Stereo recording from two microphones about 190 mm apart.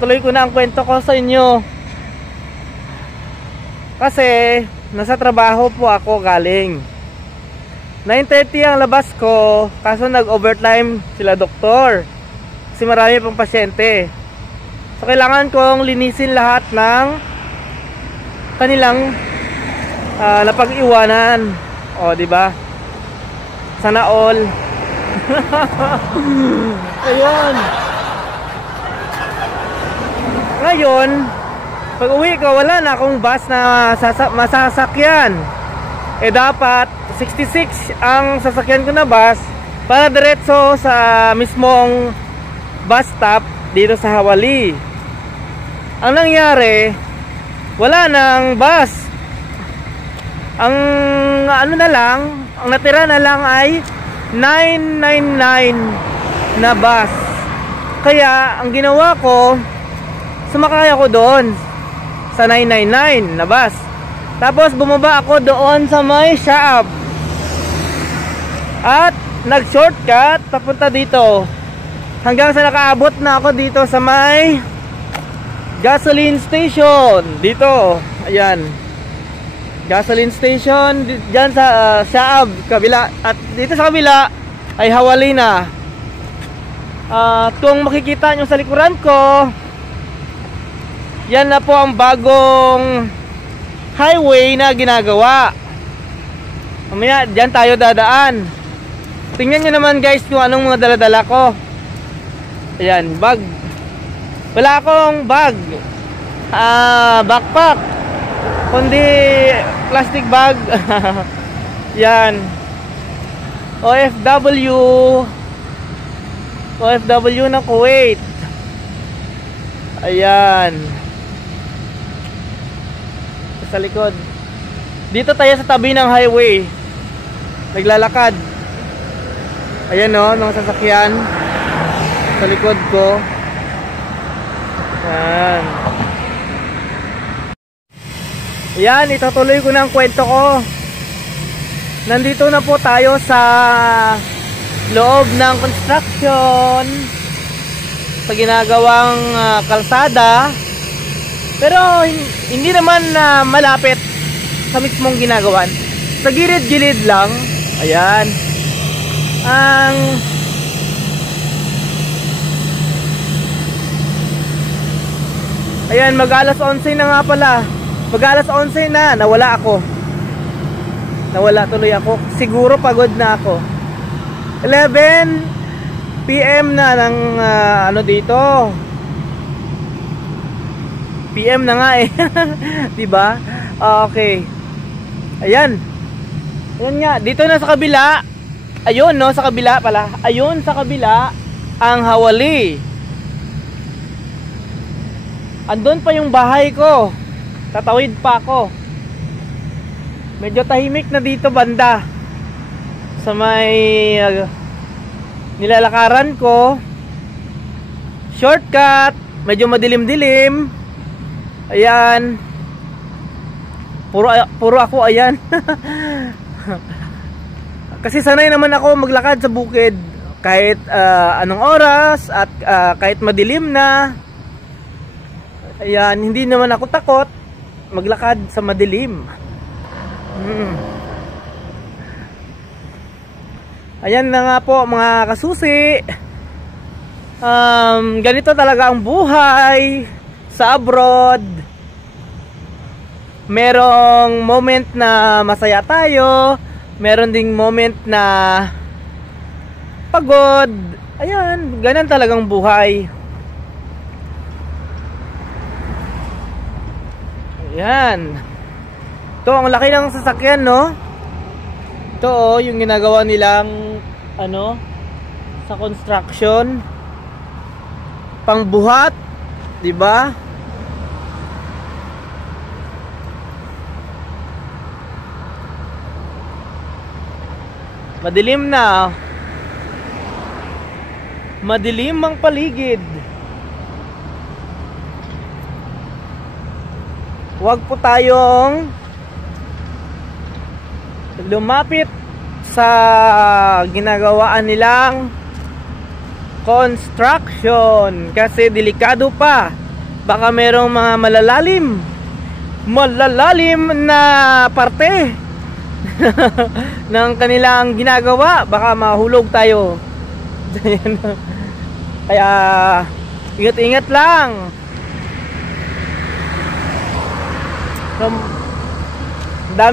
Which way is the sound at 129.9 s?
10° left (ahead or behind).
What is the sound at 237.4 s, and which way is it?
Speech, 5° left (ahead or behind).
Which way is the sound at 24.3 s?
50° left (ahead or behind).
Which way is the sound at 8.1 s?
10° left (ahead or behind).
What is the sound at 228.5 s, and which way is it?
Speech, 15° left (ahead or behind).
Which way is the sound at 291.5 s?
10° left (ahead or behind).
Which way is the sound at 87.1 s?
5° left (ahead or behind).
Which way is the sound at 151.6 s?
5° left (ahead or behind).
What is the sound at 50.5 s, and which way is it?
Speech, 10° left (ahead or behind).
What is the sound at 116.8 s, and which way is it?
Speech, 5° left (ahead or behind).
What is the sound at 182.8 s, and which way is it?
Speech, 10° left (ahead or behind).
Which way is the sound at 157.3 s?
55° left (ahead or behind).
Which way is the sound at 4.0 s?
10° left (ahead or behind).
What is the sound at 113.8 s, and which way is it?
Speech, 5° left (ahead or behind).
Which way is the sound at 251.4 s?
10° left (ahead or behind).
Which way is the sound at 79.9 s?
20° left (ahead or behind).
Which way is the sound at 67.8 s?
55° left (ahead or behind).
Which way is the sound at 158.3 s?
45° left (ahead or behind).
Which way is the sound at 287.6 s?
15° left (ahead or behind).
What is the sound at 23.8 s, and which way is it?
Speech, 10° left (ahead or behind).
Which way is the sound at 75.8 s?
10° left (ahead or behind).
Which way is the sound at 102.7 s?
5° right (ahead or behind).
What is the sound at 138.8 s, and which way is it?
Speech, 10° left (ahead or behind).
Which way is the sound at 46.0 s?
10° left (ahead or behind).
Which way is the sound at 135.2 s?
15° left (ahead or behind).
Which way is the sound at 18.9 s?
55° left (ahead or behind).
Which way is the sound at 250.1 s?
10° left (ahead or behind).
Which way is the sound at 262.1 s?
20° left (ahead or behind).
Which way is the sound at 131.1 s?
20° right (ahead or behind).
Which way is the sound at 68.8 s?
10° left (ahead or behind).